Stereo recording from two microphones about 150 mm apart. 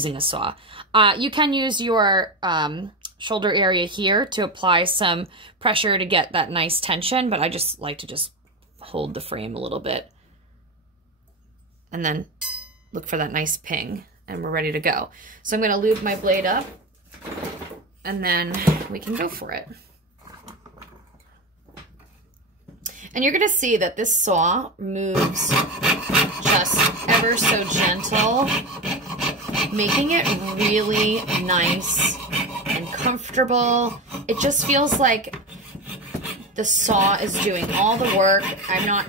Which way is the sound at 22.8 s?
60° right (ahead or behind).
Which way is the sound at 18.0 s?
80° right.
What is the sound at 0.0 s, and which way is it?
Speech, 35° right (ahead or behind).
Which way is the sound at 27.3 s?
55° right (ahead or behind).